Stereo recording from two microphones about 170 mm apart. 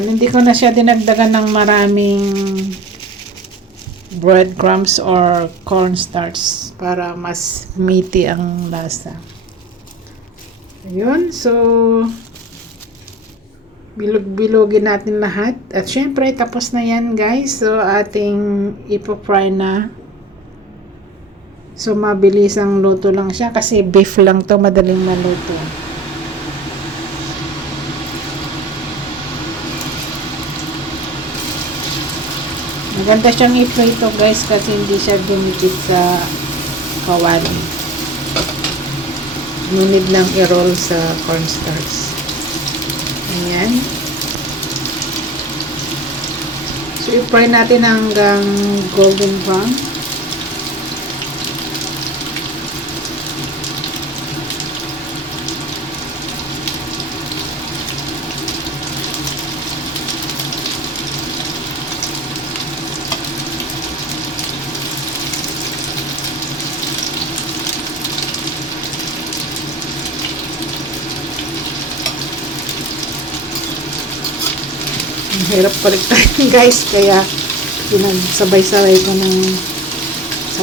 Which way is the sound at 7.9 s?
55° right (ahead or behind).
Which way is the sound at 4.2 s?
45° right (ahead or behind).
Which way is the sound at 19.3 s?
35° right (ahead or behind).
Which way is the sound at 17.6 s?
20° right (ahead or behind).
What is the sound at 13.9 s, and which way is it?
A woman's voice, 20° right (ahead or behind).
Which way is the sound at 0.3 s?
30° right (ahead or behind).